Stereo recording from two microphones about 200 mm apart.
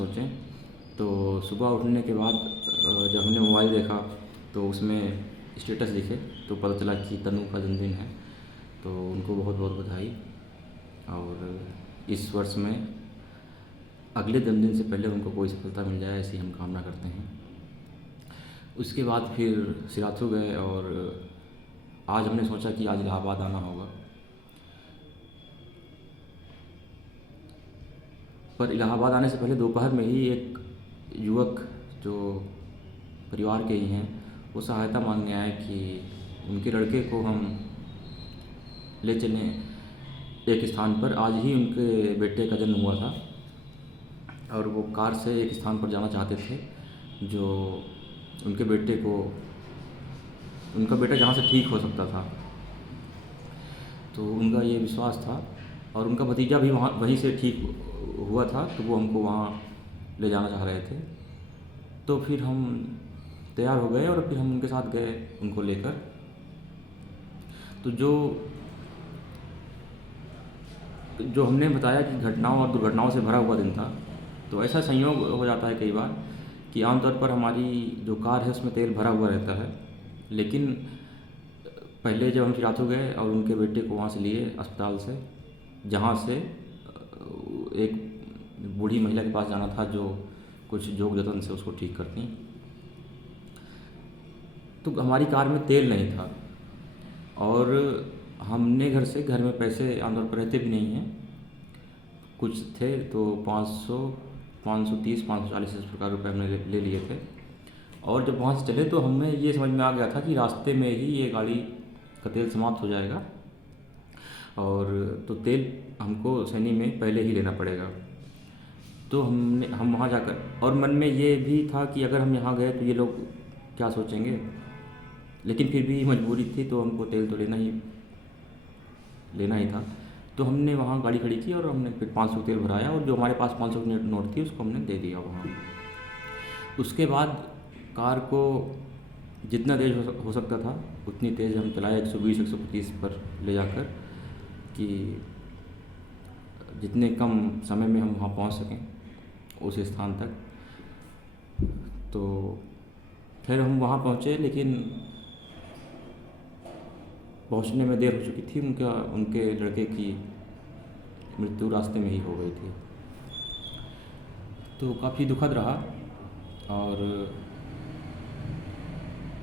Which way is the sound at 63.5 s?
20° right (ahead or behind).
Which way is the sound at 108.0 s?
25° right (ahead or behind).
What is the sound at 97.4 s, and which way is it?
A man's voice, 25° right (ahead or behind).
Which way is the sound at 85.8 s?
25° right (ahead or behind).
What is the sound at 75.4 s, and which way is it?
A man's voice, 25° right (ahead or behind).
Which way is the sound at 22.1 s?
25° right (ahead or behind).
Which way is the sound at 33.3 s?
25° right (ahead or behind).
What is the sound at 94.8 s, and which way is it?
A man's voice, 25° right (ahead or behind).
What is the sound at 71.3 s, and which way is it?
A man's voice, 20° right (ahead or behind).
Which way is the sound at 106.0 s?
25° right (ahead or behind).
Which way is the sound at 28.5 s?
20° right (ahead or behind).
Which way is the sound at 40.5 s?
20° right (ahead or behind).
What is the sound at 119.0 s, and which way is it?
Speech, 25° right (ahead or behind).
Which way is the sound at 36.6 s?
25° right (ahead or behind).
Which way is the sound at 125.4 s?
20° right (ahead or behind).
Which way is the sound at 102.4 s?
25° right (ahead or behind).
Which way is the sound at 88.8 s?
25° right (ahead or behind).